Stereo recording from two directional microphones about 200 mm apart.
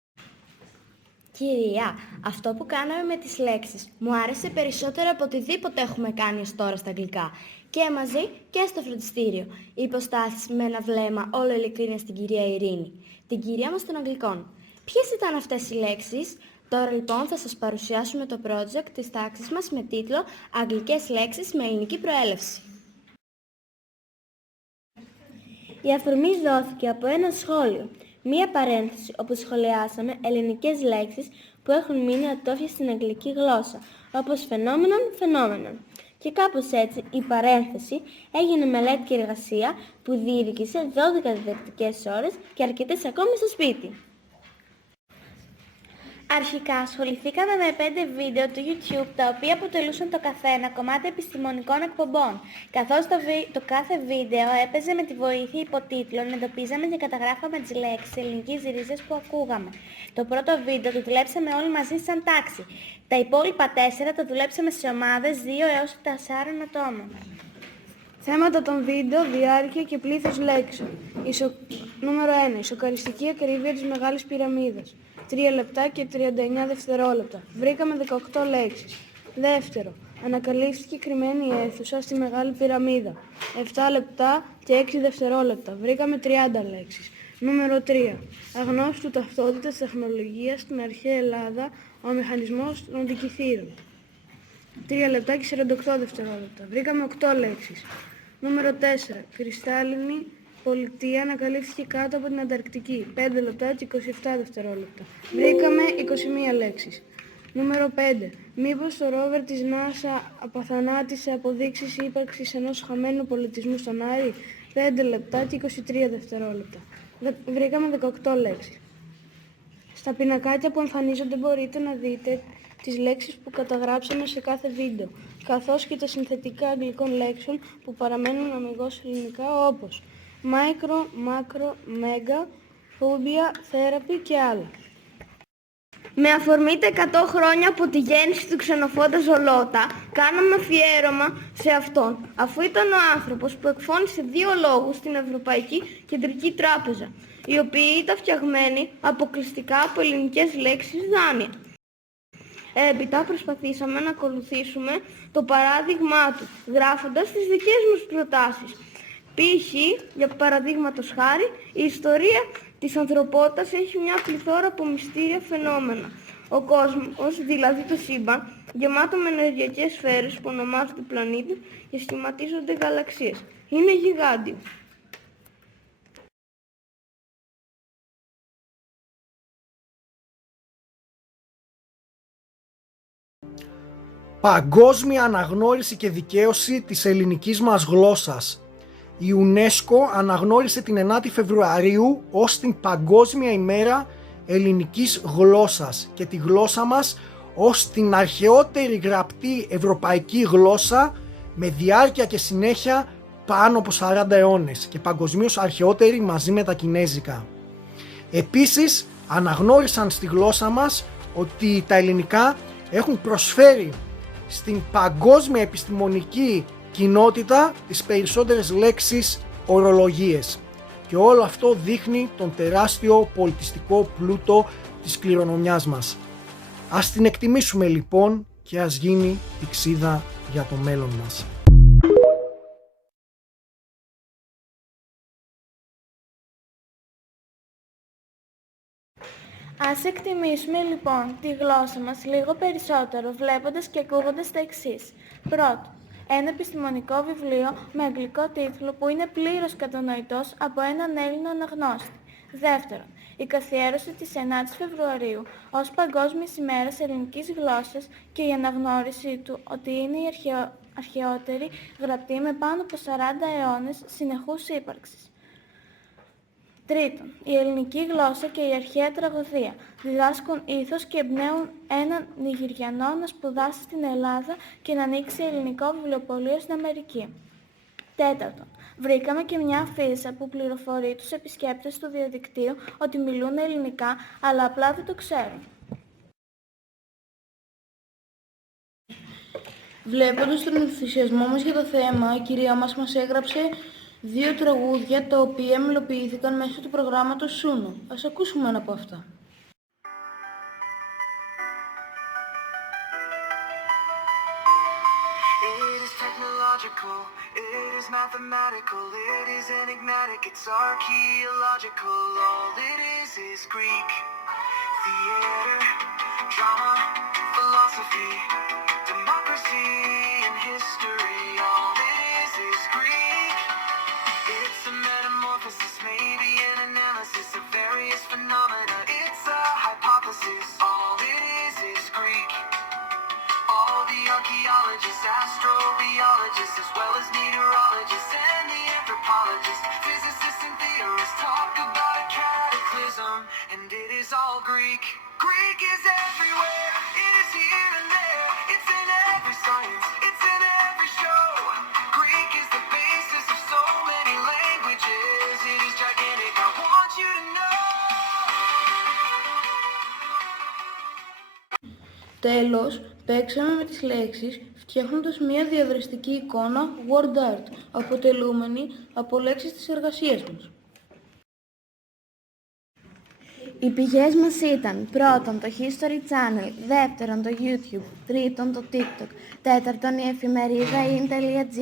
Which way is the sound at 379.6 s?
Centre (ahead or behind).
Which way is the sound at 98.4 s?
25° right (ahead or behind).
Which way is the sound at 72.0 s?
15° right (ahead or behind).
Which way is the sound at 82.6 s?
20° right (ahead or behind).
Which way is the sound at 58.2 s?
10° right (ahead or behind).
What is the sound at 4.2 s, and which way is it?
A woman's voice, 25° right (ahead or behind).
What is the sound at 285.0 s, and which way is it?
A woman's voice, 15° right (ahead or behind).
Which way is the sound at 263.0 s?
15° right (ahead or behind).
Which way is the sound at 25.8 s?
10° right (ahead or behind).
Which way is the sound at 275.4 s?
20° right (ahead or behind).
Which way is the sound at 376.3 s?
15° left (ahead or behind).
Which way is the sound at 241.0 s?
25° right (ahead or behind).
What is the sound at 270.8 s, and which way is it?
A woman's voice, 15° right (ahead or behind).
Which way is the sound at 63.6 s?
15° right (ahead or behind).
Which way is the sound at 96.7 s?
25° right (ahead or behind).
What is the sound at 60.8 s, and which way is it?
A woman's voice, 15° right (ahead or behind).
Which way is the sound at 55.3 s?
55° right (ahead or behind).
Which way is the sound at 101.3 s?
30° right (ahead or behind).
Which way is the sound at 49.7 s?
10° right (ahead or behind).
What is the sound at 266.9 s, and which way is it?
A woman's voice, 15° right (ahead or behind).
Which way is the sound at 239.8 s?
15° right (ahead or behind).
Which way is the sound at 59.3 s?
25° right (ahead or behind).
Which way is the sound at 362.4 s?
25° right (ahead or behind).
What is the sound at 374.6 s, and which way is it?
A woman's voice, 15° left (ahead or behind).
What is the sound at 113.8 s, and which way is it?
A woman's voice, 25° right (ahead or behind).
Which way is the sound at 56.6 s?
10° right (ahead or behind).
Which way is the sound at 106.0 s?
25° right (ahead or behind).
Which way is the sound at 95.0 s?
30° right (ahead or behind).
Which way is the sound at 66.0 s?
10° right (ahead or behind).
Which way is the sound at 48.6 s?
55° right (ahead or behind).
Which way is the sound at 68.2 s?
15° right (ahead or behind).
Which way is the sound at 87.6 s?
25° right (ahead or behind).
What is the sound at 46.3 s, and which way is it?
A woman's voice, 10° right (ahead or behind).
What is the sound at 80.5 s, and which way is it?
A woman's voice, 20° right (ahead or behind).